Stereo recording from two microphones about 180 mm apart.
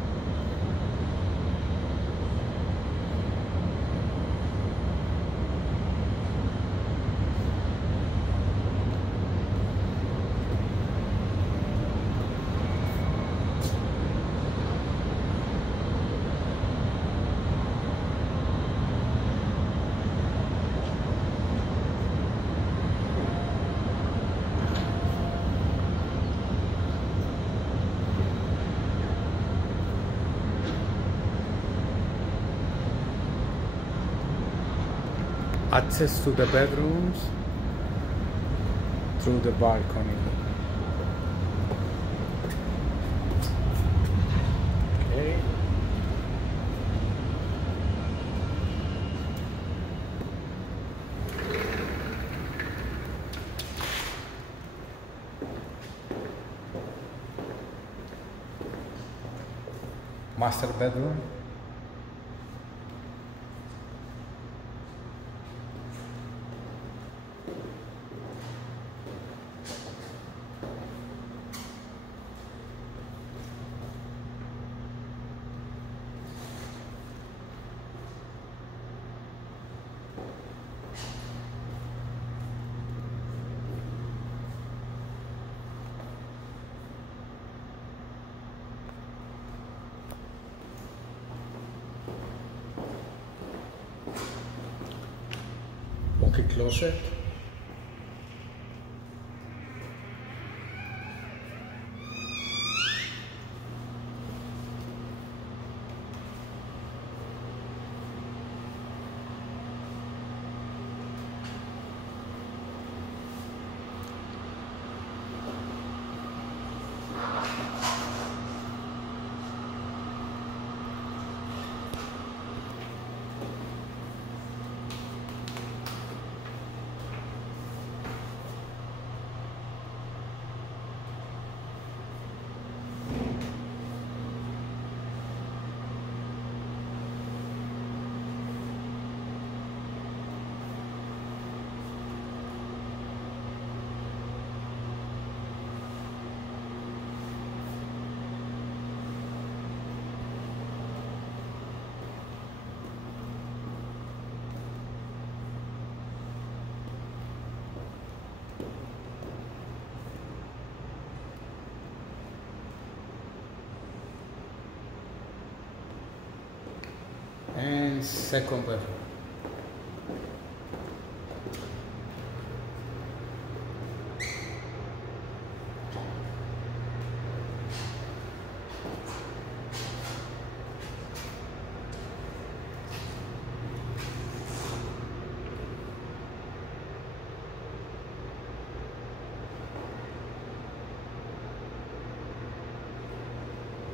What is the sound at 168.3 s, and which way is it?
Speech, 25° left (ahead or behind).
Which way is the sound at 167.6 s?
25° left (ahead or behind).